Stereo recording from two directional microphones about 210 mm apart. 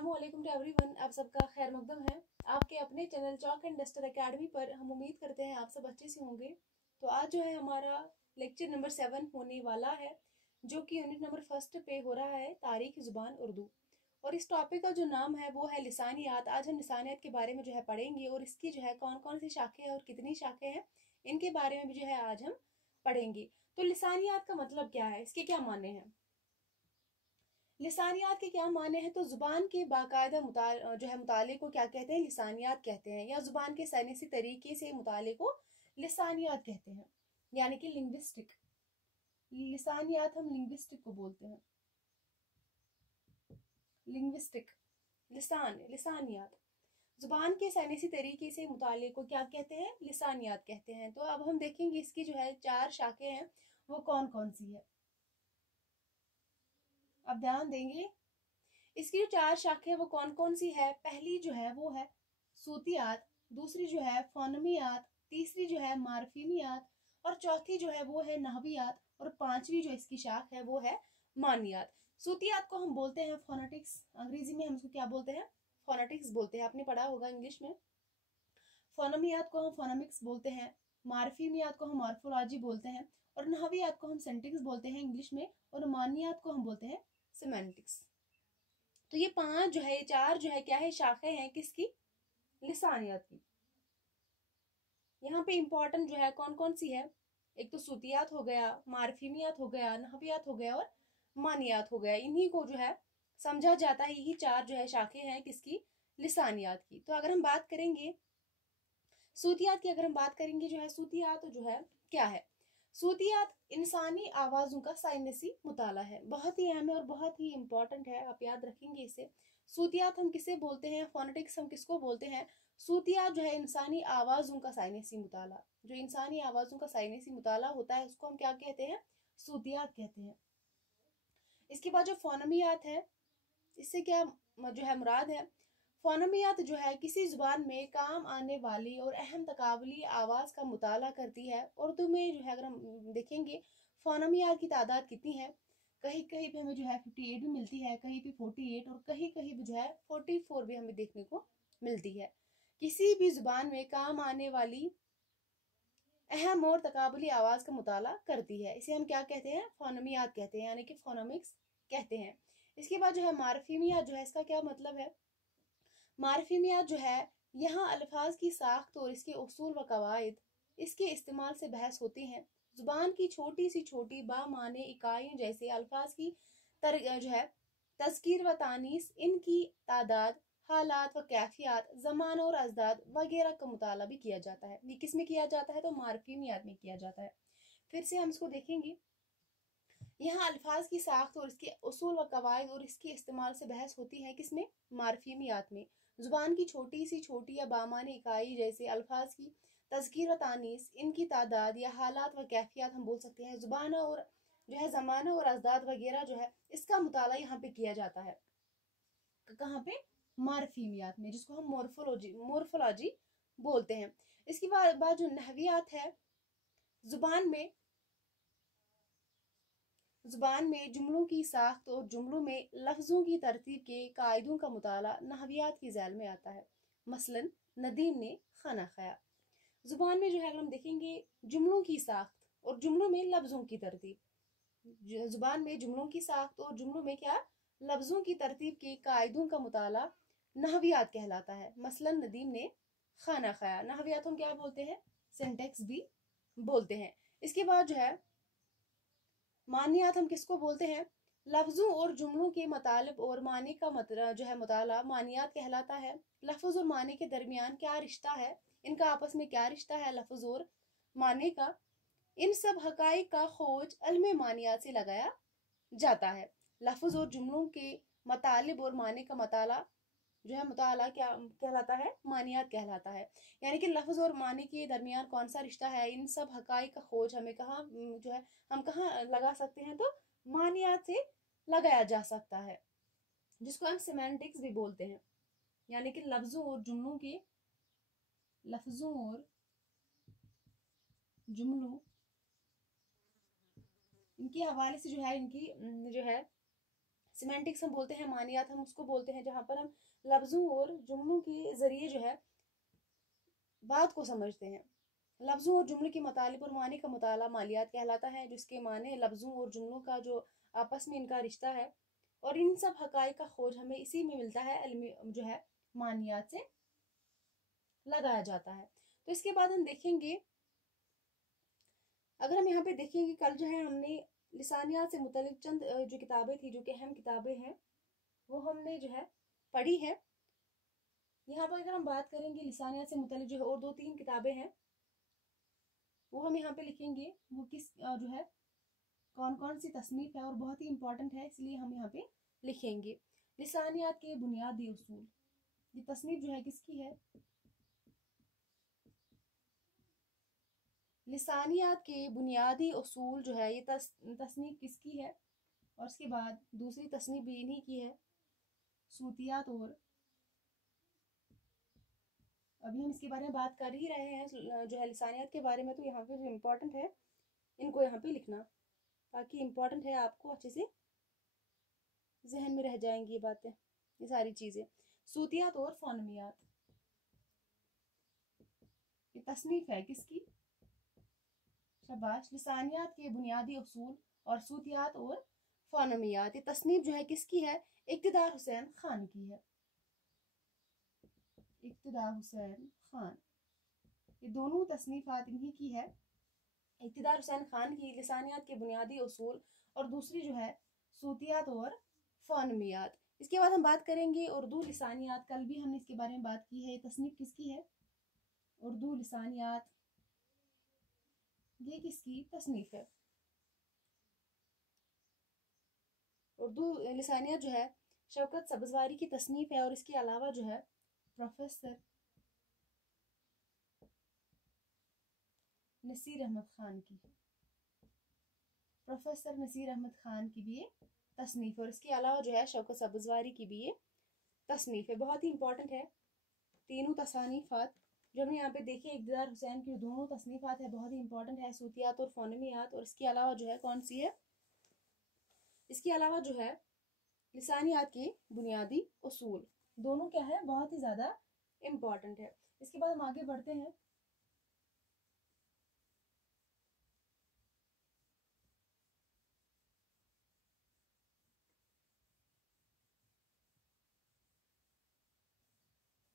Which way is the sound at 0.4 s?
40° left (ahead or behind).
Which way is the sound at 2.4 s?
35° left (ahead or behind).